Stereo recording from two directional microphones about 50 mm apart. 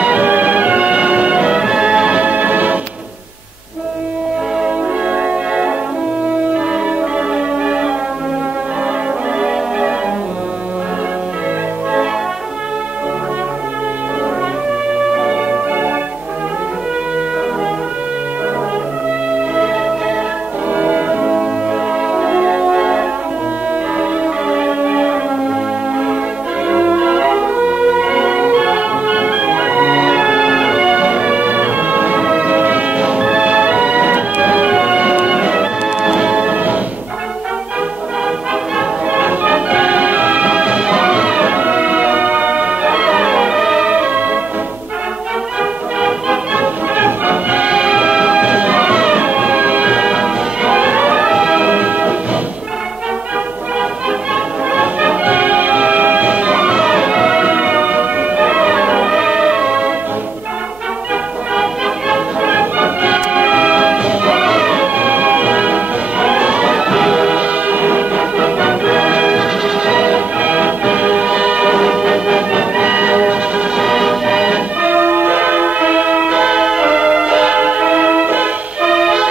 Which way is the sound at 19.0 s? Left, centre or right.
Right.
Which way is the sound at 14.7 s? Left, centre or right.
Centre.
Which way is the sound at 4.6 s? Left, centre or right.
Right.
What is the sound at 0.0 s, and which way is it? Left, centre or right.
Music, right.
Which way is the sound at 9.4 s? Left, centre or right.
Centre.